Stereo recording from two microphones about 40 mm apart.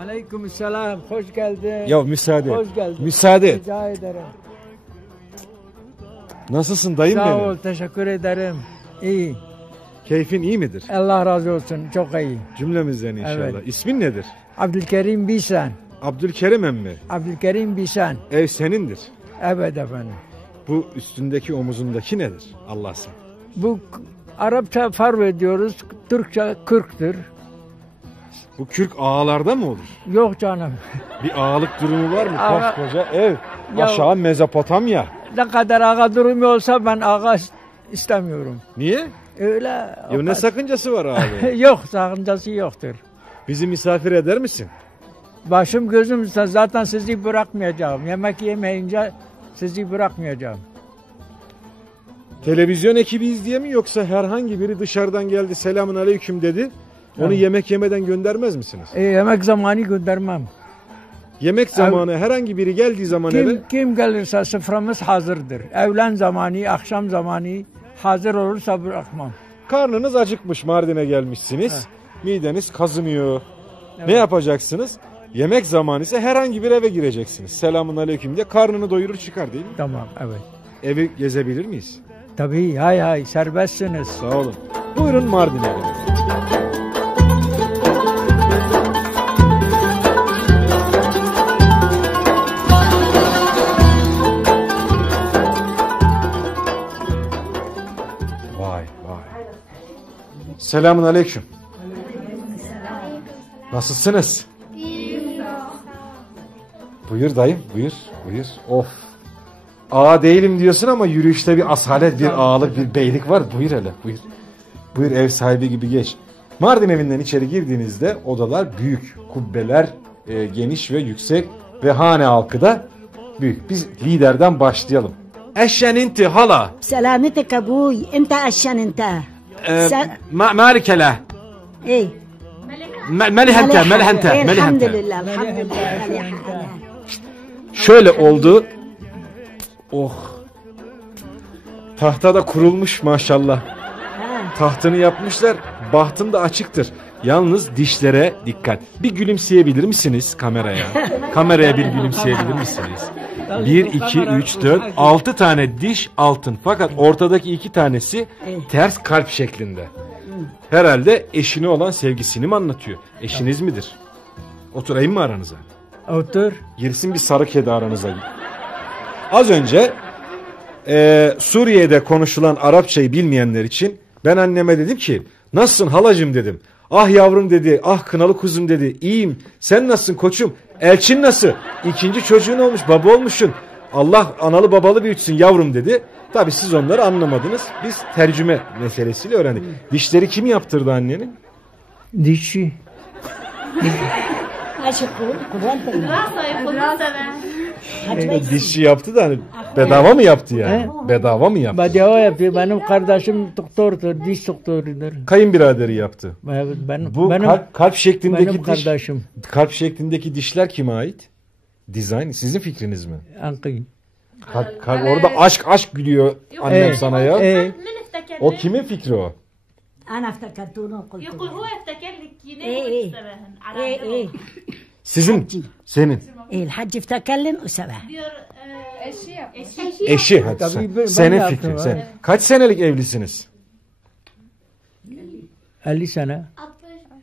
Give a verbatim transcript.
Aleykümselam, hoş geldin. Ya müsaade. Hoş geldin. Müsaade. Rica ederim. Nasılsın dayım benim? Sağ ol, teşekkür ederim. İyi. Keyfin iyi midir? Allah razı olsun, çok iyi. Cümlemizden inşallah. Evet. İsmin nedir? Abdülkerim Bisan. Abdülkerim emmi? Abdülkerim Bisan. Ev senindir. Evet efendim. Bu üstündeki omuzundaki nedir? Allah sen. Bu Arapça farv diyoruz, Türkçe kürktür. Bu kürk ağalarda mı olur? Yok canım. Bir ağalık durumu var mı? Ağa... Koskoca ev. Ya, aşağı Mezopotamya. Ne kadar ağa durumu olsa ben ağa istemiyorum. Niye? Öyle. Ya ne sakıncası var ağalığın? Yok, sakıncası yoktur. Bizi misafir eder misin? Başım gözüm zaten sizi bırakmayacağım. Yemek yemeyince sizi bırakmayacağım. Televizyon ekibiyiz diye mi, yoksa herhangi biri dışarıdan geldi selamun aleyküm dedi, onu evet. yemek yemeden göndermez misiniz? E, yemek zamanı göndermem. Yemek zamanı Ev, herhangi biri geldiği zaman kim, eve... Kim gelirse sıframız hazırdır. Evlen zamanı, akşam zamanı hazır olursa bırakmam. Karnınız acıkmış, Mardin'e gelmişsiniz. Evet. Mideniz kazınıyor. Evet. Ne yapacaksınız? Yemek zamanı ise herhangi bir eve gireceksiniz. Selamun aleyküm diye karnını doyurur çıkar değil mi? Tamam, evet. Evi gezebilir miyiz? Tabii, hay hay, serbestsiniz. Sağ olun. Buyurun Mardin'e. Vay vay. Selamun aleyküm. Nasılsınız? Buyur dayım, buyur, buyur. Of. Ağa değilim diyorsun ama yürüyüşte bir asalet, bir ağalık, bir beylik var. Buyur hele, buyur. Buyur, ev sahibi gibi geç. Mardin evinden içeri girdiğinizde odalar büyük, kubbeler e, geniş ve yüksek ve hane halkı da büyük. Biz liderden başlayalım. Eşen inti hala. Selametek abuy, inta eşen inta. Marikele. Ey. Melihente, melihente, melihente. Elhamdülillah, elhamdülillah. Şöyle oldu. Oh. Tahtada kurulmuş maşallah. Ha. Tahtını yapmışlar. Bahtın da açıktır. Yalnız dişlere dikkat. Bir gülümseyebilir misiniz kameraya? Kameraya bir gülümseyebilir misiniz? Bir, iki, üç, dört, altı tane diş altın. Fakat ortadaki iki tanesi ters kalp şeklinde. Herhalde eşine olan sevgisini mi anlatıyor? Eşiniz midir? Oturayım mı aranıza? Otur. Girsin bir sarı kedi aranıza. Az önce e, Suriye'de konuşulan Arapçayı bilmeyenler için ben anneme dedim ki, nasılsın halacığım dedim. Ah yavrum dedi, ah kınalı kuzum dedi. İyiyim, sen nasılsın koçum? Elçin nasıl? İkinci çocuğun olmuş, baba olmuşsun. Allah analı babalı büyütsün yavrum dedi. Tabii siz onları anlamadınız. Biz tercüme meselesiyle öğrendik. Dişleri kim yaptırdı annenin? Dişi. E, dişçi yaptı da hani bedava mı yaptı yani? He? Bedava mı yaptı? Bedava yapıyor. Benim kardeşim doktordur, diş doktorudur. Kayınbiraderi yaptı. Evet, benim, Bu benim, kalp, kalp şeklindeki benim diş, kardeşim. Kalp şeklindeki dişler kime ait? Dizayn sizin fikriniz mi? Ankı. Kalp, kalp, orada aşk aşk gülüyor annem e, sana ya. E. O kimin fikri o? Sizin, senin. Eşi. Hadi sen. Senin fikrin. Sen. Kaç senelik evlisiniz? elli sene.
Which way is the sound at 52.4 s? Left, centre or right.
Left.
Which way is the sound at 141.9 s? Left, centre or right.
Left.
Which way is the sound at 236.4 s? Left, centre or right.
Left.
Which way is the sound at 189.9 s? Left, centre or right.
Left.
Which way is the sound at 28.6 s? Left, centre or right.
Left.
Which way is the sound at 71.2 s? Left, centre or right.
Left.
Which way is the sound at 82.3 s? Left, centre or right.
Left.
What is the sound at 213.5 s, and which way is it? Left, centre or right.
A woman's voice, left.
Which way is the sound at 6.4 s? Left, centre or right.
Left.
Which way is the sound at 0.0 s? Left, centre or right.
Left.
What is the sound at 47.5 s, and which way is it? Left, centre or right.
A man's voice, left.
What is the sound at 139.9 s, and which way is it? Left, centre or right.
A man's voice, left.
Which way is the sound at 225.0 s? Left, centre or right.
Left.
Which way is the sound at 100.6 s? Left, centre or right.
Left.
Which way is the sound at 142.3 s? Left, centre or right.
Left.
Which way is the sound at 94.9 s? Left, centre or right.
Left.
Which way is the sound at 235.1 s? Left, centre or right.
Left.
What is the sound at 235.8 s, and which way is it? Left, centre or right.
A woman's voice, left.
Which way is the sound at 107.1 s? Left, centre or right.
Left.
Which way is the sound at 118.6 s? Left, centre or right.
Left.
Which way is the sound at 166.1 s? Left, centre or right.
Left.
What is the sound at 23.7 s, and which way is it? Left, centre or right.
A man's voice, left.